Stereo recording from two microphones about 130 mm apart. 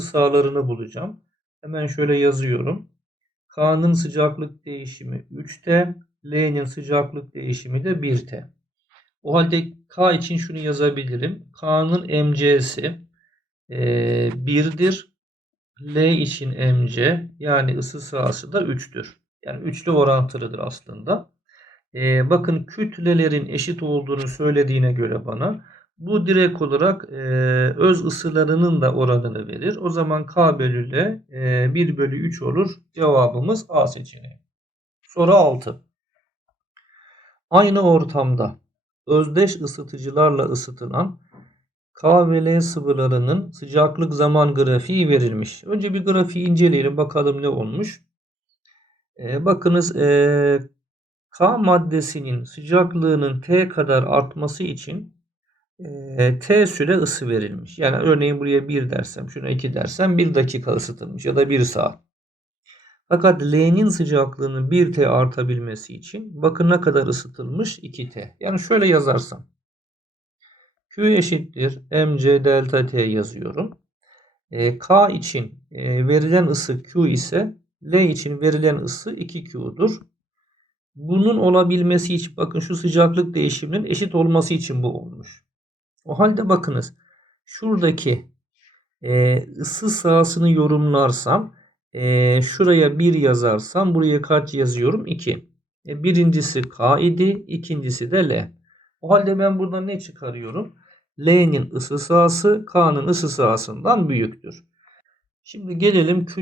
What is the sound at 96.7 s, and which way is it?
Speech, 30° right (ahead or behind).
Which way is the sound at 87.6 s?
35° right (ahead or behind).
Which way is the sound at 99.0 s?
40° right (ahead or behind).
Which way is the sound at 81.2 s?
50° right (ahead or behind).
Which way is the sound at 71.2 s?
30° right (ahead or behind).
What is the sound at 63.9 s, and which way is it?
Speech, 30° right (ahead or behind).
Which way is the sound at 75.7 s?
45° right (ahead or behind).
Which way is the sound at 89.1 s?
35° right (ahead or behind).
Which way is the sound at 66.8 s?
30° right (ahead or behind).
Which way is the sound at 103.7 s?
30° right (ahead or behind).